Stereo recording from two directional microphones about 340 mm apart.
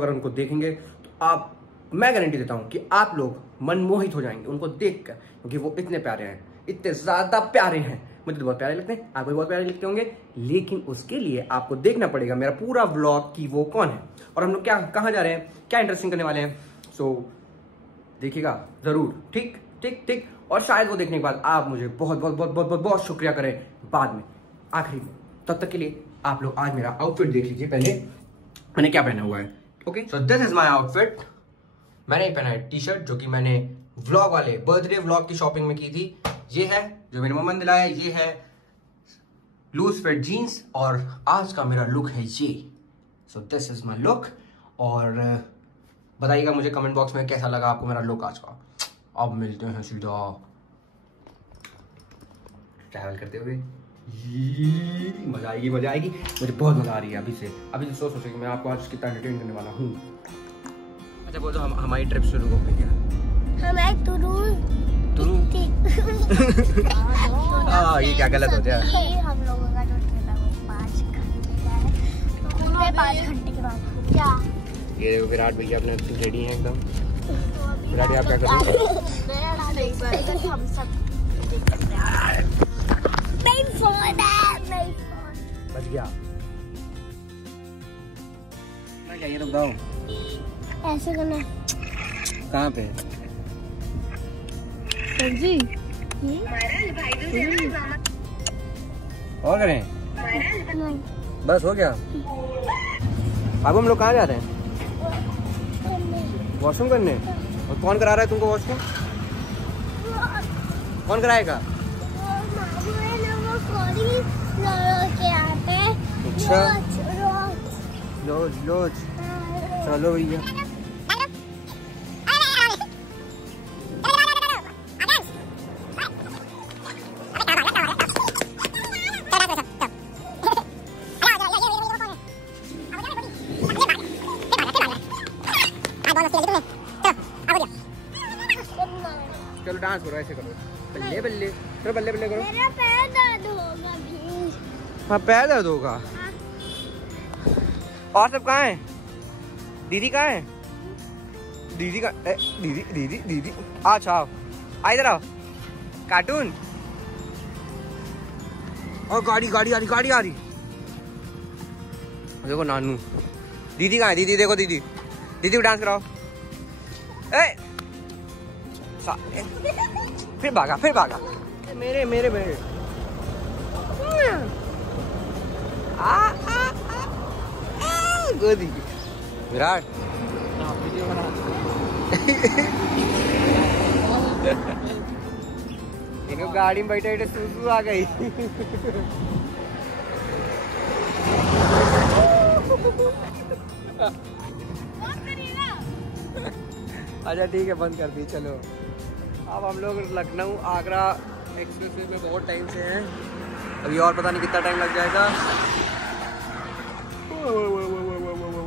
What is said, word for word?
अगर उनको देखेंगे तो आप, मैं गारंटी देता हूं कि आप लोग मनमोहित हो जाएंगे उनको देखकर, क्योंकि वो इतने प्यारे हैं, इतने ज्यादा प्यारे हैं। मुझे तो बहुत प्यारे लगते हैं, आपको भी बहुत प्यारे लगते होंगे, लेकिन उसके लिए आपको देखना पड़ेगा मेरा पूरा व्लॉग कि वो कौन है और हम लोग क्या कहाँ जा रहे हैं, क्या इंटरेस्टिंग करने वाले हैं। सो देखिएगा जरूर, ठीक ठीक ठीक। और शायद वो देखने के बाद आप मुझे बहुत बहुत बहुत बहुत बहुत, बहुत शुक्रिया करें बाद में, आखिरी में। तब तक के लिए आप लोग आज मेरा आउटफिट देख लीजिए। पहले मैंने क्या पहना हुआ है, okay. So this is my outfit. मैंने पहना है टी शर्ट जो कि मैंने व्लॉग वाले बर्थडे व्लॉग की शॉपिंग में की थी। ये है जो मेरी मम्मा ने दिलाया, ये है लूज फिट जीन्स, और आज का मेरा लुक है ये। So this is my look. और बताइएगा मुझे कमेंट बॉक्स में कैसा लगा आपको मेरा लुक आज का। अब मिलते हैं सीधा ट्रैवल करते हुए। मजा आएगी मजा आएगी, मुझे बहुत मजा आ रही है अभी से। अभी से सोच सोचे कि मैं आपको आज कितना एंटरटेन करने वाला हूँ। अच्छा बोलो, हम हमारी ट्रिप शुरू हो गई क्या? हमारी तुरु तुरु हाँ, ये क्या गलत होता है। हम लोगों का जो ट्रिप है वो पाँच घंटे का है। पाँच घंटे के बाद क्या? ये देखो विराट भैया अपने रेडी हैं एकदम। विराट आप क्या कर रहे हो? हम सब नहीं फोन है, नहीं फोन बच गया। क्या ये तो बताओ, ऐसे करना कहाँ पे सब्जी और करें बस हो गया। अब हम लोग कहाँ जा रहे हैं? वॉशरूम करने। और कौन करा रहा है तुमको वॉशरूम? कौन कराएगा? अच्छा लोज लोज, चलो भैया। चलो डांस करो, ऐसे करो, बल्ले बल्ले करो, बल्ले बल्ले करो। मेरा पैर दर्द होगा भी। हाँ पैर दर्द होगा। हाँ। और सब कहाँ हैं? दीदी कहाँ है? दीदी का दीदी दीदी दीदी अच्छा आ इधर आओ। कार्टून और गाड़ी गाड़ी आ रही गाड़ी आ रही। देखो नानू। दीदी कहाँ है? दीदी देखो, दीदी दीदी को डांस कराओ। ए फिर भागा फिर भागा। मेरे मेरे मेरे आ आ आ गोदी। विराट इनको गाड़ी में बैठे बैठे सूसू आ गई। अच्छा ठीक है बंद कर दी। चलो अब हम लोग लखनऊ आगरा एक्सप्रेसवे में बहुत टाइम से हैं। अभी और पता नहीं कितना टाइम लग जाएगा।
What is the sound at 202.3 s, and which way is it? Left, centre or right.
Speech, centre.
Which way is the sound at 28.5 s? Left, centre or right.
Centre.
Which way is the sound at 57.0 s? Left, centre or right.
Centre.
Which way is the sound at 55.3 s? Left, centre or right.
Centre.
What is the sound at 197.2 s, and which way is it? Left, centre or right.
Speech, centre.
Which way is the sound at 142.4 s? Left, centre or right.
Centre.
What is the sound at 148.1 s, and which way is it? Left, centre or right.
Speech, centre.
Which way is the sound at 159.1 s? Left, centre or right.
Centre.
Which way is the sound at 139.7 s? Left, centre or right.
Centre.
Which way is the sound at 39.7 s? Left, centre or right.
Centre.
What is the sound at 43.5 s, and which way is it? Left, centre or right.
A man's voice, centre.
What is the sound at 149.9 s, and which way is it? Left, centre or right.
Speech, centre.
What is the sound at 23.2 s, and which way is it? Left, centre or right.
A man's voice, centre.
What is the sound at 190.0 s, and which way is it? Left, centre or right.
Vehicle, left.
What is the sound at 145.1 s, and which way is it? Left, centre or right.
Speech, centre.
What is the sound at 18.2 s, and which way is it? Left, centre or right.
A man's voice, centre.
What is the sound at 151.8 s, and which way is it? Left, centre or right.
Speech, centre.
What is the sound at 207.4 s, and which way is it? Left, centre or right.
Speech, centre.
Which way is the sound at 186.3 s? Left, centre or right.
Centre.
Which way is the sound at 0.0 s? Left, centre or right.
Centre.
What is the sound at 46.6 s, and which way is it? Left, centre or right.
A man's voice, centre.